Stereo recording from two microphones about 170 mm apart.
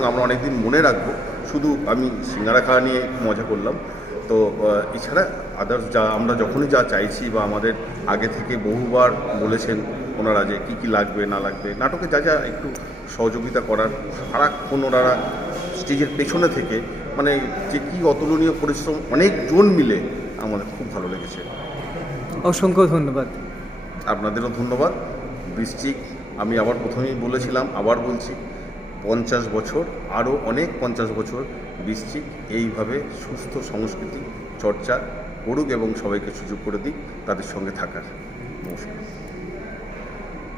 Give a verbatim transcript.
আমরা অনেকদিন মনে রাখবো। শুধু আমি সিঙ্গারা খাওয়া নিয়ে মজা করলাম, তো এছাড়া আদার্স যা আমরা যখনই যা চাইছি বা আমাদের আগে থেকে বহুবার বলেছেন ওনারা যে কী কী লাগবে না লাগবে, নাটকে যা যা একটু সহযোগিতা করার, সারাক্ষণ ওনারা স্টেজের পেছনে থেকে মানে যে কী অতুলনীয় পরিশ্রম অনেকজন মিলে, আমাদের খুব ভালো লেগেছে। অসংখ্য ধন্যবাদ। আপনাদেরও ধন্যবাদ। বৃশ্চিক আমি আবার প্রথমেই বলেছিলাম, আবার বলছি, পঞ্চাশ বছর আরও অনেক পঞ্চাশ বছর বৃশ্চিক এইভাবে সুস্থ সংস্কৃতি চর্চা করুক এবং সবাইকে সুযোগ করে দিক তাদের সঙ্গে থাকার। নমস্কার।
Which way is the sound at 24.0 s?
10° left (ahead or behind).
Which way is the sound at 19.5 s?
15° left (ahead or behind).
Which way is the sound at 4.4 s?
15° left (ahead or behind).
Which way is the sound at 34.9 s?
15° left (ahead or behind).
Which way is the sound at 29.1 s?
15° left (ahead or behind).